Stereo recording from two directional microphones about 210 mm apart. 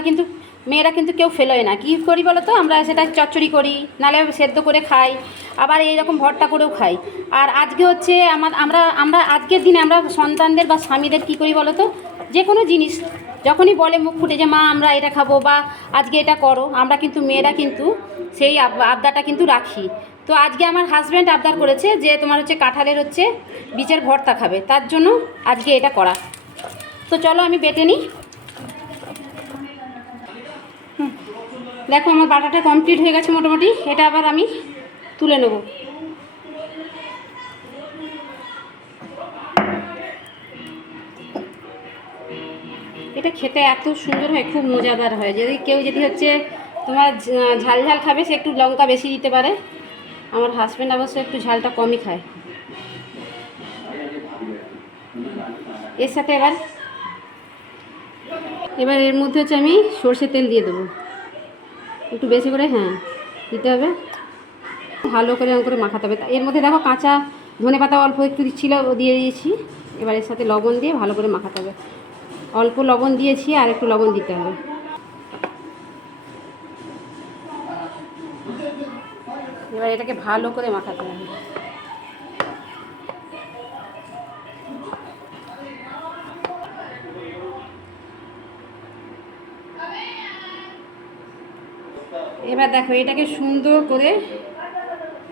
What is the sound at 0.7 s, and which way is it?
A woman's voice, 30° left (ahead or behind).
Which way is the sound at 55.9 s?
35° left (ahead or behind).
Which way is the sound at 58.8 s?
30° left (ahead or behind).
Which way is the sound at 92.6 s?
45° right (ahead or behind).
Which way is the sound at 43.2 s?
35° left (ahead or behind).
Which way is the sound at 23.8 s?
35° left (ahead or behind).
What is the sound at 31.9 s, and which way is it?
A woman's voice, 30° left (ahead or behind).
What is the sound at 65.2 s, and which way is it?
A woman's voice, 20° left (ahead or behind).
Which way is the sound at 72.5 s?
25° left (ahead or behind).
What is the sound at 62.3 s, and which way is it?
A woman's voice, 25° left (ahead or behind).